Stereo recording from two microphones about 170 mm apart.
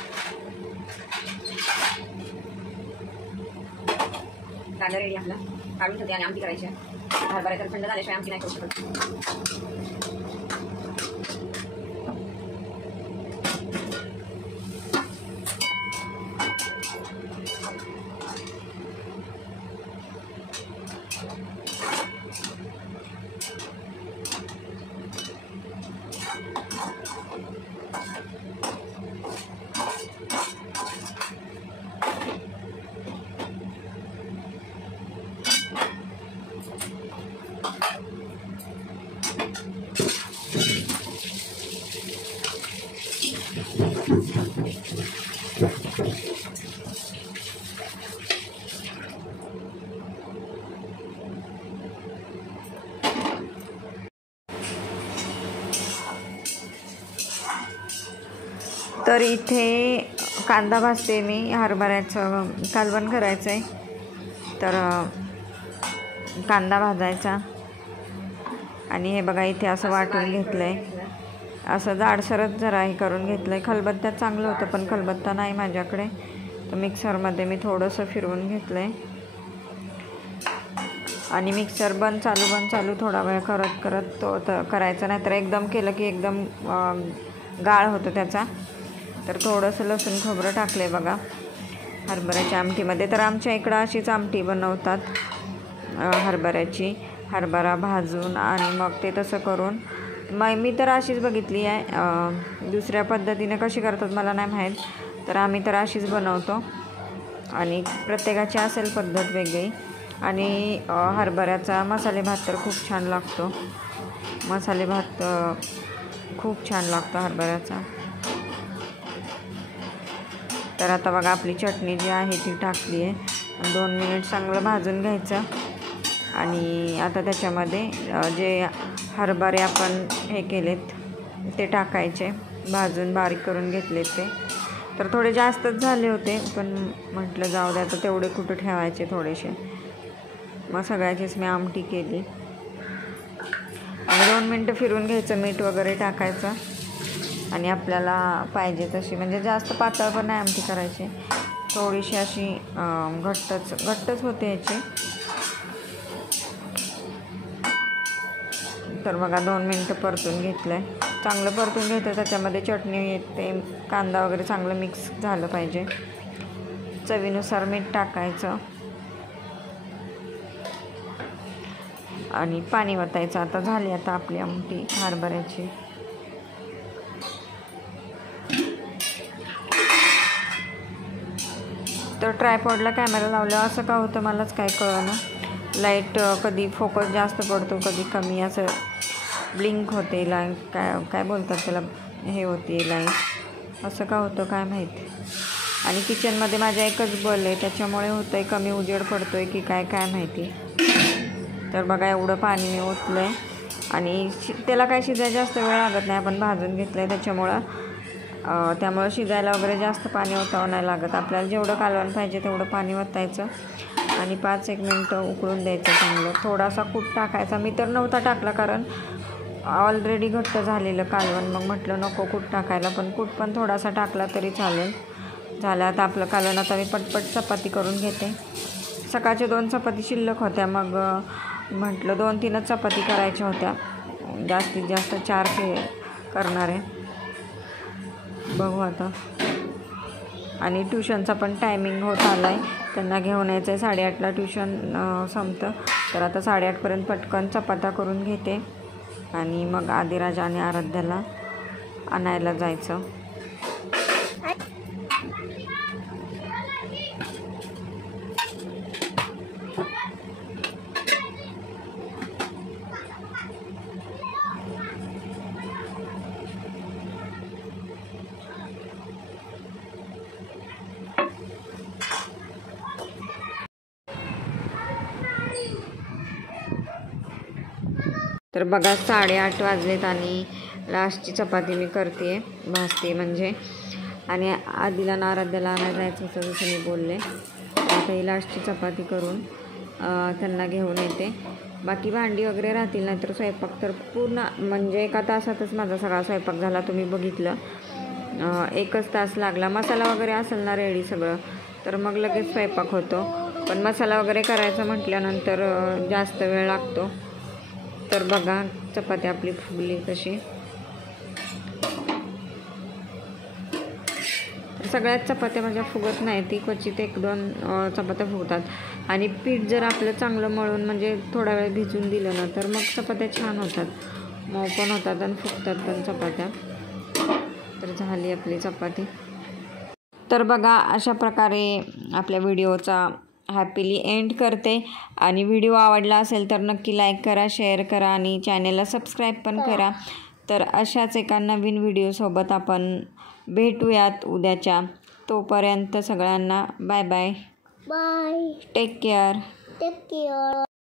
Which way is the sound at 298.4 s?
15° right (ahead or behind).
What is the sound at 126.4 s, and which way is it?
Speech, 5° right (ahead or behind).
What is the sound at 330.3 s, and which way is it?
A woman's voice, 35° left (ahead or behind).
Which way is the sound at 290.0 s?
20° right (ahead or behind).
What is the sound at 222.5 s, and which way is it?
Speech, 10° right (ahead or behind).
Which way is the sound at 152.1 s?
Centre (ahead or behind).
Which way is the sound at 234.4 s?
10° right (ahead or behind).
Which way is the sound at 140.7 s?
10° right (ahead or behind).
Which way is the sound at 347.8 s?
30° left (ahead or behind).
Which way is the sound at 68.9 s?
Centre (ahead or behind).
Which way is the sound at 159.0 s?
10° right (ahead or behind).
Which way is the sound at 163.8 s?
10° right (ahead or behind).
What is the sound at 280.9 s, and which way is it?
A woman's voice, centre (ahead or behind).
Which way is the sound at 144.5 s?
5° right (ahead or behind).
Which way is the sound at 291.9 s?
20° right (ahead or behind).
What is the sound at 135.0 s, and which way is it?
Speech, 5° right (ahead or behind).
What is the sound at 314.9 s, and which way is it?
A woman's voice, 10° right (ahead or behind).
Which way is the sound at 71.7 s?
Centre (ahead or behind).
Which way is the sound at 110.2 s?
5° right (ahead or behind).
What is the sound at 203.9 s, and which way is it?
Speech, 10° right (ahead or behind).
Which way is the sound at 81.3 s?
5° right (ahead or behind).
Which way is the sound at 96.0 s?
5° right (ahead or behind).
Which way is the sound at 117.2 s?
5° right (ahead or behind).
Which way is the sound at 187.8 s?
10° right (ahead or behind).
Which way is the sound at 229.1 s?
10° right (ahead or behind).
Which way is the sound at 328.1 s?
5° right (ahead or behind).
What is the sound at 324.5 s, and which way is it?
A woman's voice, 5° right (ahead or behind).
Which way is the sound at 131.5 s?
5° right (ahead or behind).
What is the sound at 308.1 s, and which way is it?
A woman's voice, 10° right (ahead or behind).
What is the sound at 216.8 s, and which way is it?
Speech, 10° right (ahead or behind).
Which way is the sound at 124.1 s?
5° right (ahead or behind).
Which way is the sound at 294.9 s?
10° right (ahead or behind).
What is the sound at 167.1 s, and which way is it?
A woman's voice, 10° right (ahead or behind).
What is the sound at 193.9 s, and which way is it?
Speech, 10° right (ahead or behind).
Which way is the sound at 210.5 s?
10° right (ahead or behind).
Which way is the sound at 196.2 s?
10° right (ahead or behind).